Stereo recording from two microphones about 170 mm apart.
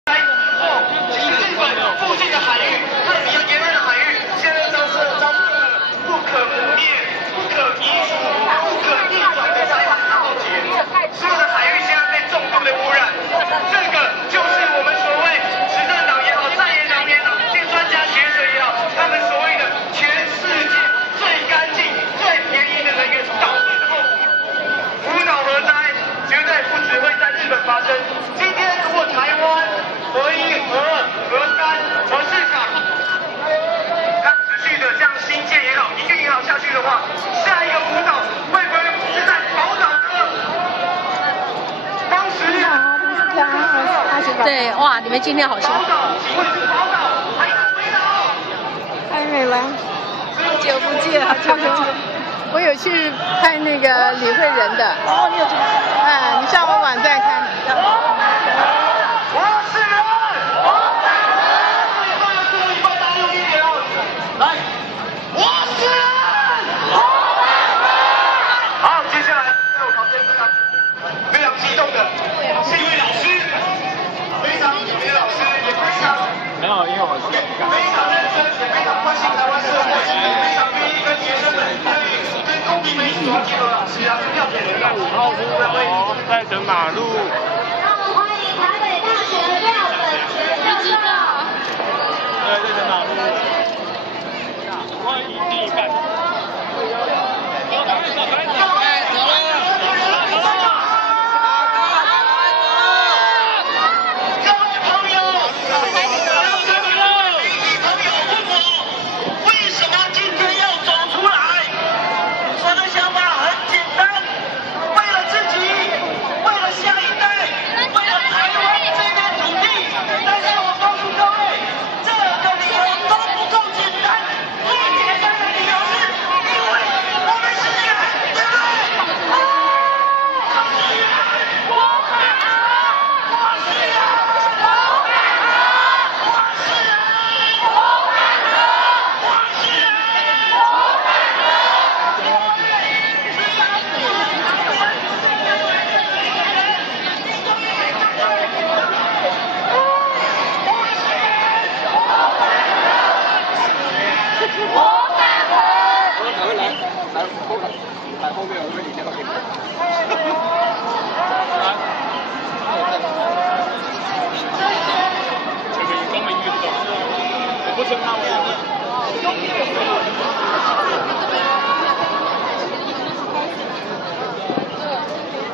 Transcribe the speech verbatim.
日本附近的海域，太平洋沿岸的海域，现在遭受了遭受了不可磨灭、不可移除、不可逆转的灾害浩劫。所有的海域现在被重度的污染，这个就是我们所谓执政党也好、在野党也好、这些专家学者也好，他们所谓的全世界最干净、最便宜的能源导致的后果。福岛核灾绝对不只会在日本发生。今天如果台湾核一、核二、核三、核四厂，它持续的这样新建也好、营运也好下去的话，下一个福岛会不会是在宝岛呢？当时对，哇，你们今天好辛苦。宝岛，请问是宝岛还是鬼岛？太美了，好久不见，好久不见。我有去看那个李慧仁的。哦，你有去看？哎，你上我网站看。我是人。来，我是人。好，接下来在我旁边非常非常激动的是一位老师，非常有名的老师，也非常没有，因为我 OK， 非常认真，也非常关心台湾社会，也非常愿意跟学生们跟跟公民们一起做结合老师啊，要给人让然后我在等马路。欢迎台北大学廖本全教授。对，在等马路。欢迎第一班。走，赶快走，赶快走！哎，走了。各位朋友，各位媒体朋友问我，为什么今天要走出来？我的想法很简单，为了自己，为了下一代，为了台湾这片土地。但是我告诉各位，这个理由都不够简单。最简单的理由是，因为我们是人，对不对？我是人，我敢喝，我是人，我敢喝，我是人，我敢喝，我是人，我敢喝。我们是要死，我们是要我敢喝。来来来，后面来后面，我们领先到前面。来，全民公民运动，我不称他为公民。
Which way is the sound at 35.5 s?
Centre (ahead or behind).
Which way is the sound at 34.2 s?
Centre (ahead or behind).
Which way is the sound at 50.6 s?
Centre (ahead or behind).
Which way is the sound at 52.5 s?
20° left (ahead or behind).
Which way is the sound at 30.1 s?
Centre (ahead or behind).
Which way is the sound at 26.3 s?
Centre (ahead or behind).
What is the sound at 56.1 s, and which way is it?
Speech, 20° left (ahead or behind).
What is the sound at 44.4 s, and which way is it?
A woman's voice, centre (ahead or behind).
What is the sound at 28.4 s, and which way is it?
Chatter, 5° left (ahead or behind).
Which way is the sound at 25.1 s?
Centre (ahead or behind).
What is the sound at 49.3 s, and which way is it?
A woman's voice, 10° left (ahead or behind).